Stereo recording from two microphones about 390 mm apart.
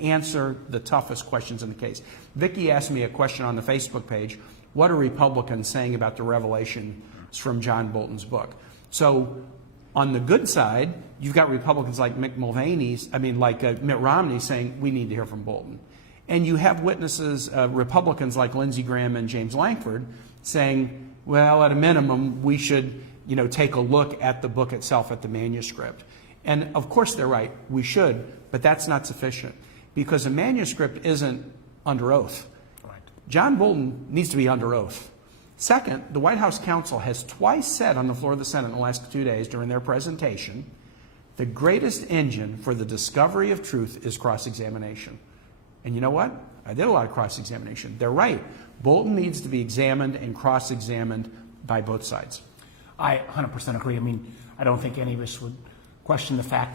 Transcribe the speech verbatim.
answer the toughest questions in the case. Vicki asked me a question on the Facebook page, what are Republicans saying about the revelations from John Bolton's book? So on the good side, you've got Republicans like Mick Mulvaney's, I mean like uh, Mitt Romney saying we need to hear from Bolton. And you have witnesses, uh, Republicans like Lindsey Graham and James Lankford saying, well, at a minimum, we should, you know, take a look at the book itself, at the manuscript. And of course they're right, we should, but that's not sufficient because a manuscript isn't under oath. Right. John Bolton needs to be under oath. Second, the White House counsel has twice said on the floor of the Senate in the last two days during their presentation, the greatest engine for the discovery of truth is cross-examination. And you know what? I did a lot of cross-examination. They're right. Bolton needs to be examined and cross-examined by both sides. I one hundred percent agree. I mean, I don't think any of us would question the fact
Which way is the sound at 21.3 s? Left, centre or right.
Right.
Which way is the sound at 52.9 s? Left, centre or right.
Left.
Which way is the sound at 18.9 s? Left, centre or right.
Right.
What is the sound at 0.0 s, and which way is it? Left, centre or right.
A man's voice, right.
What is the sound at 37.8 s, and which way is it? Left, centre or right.
A man's voice, right.